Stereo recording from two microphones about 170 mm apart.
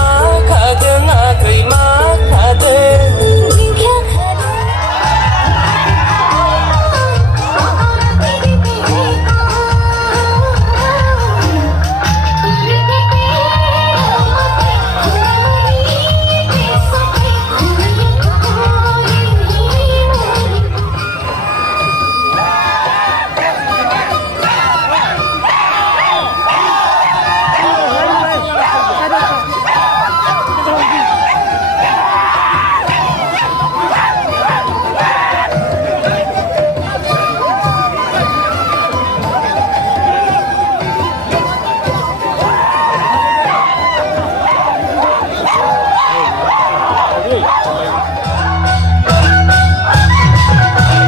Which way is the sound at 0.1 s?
25° right (ahead or behind).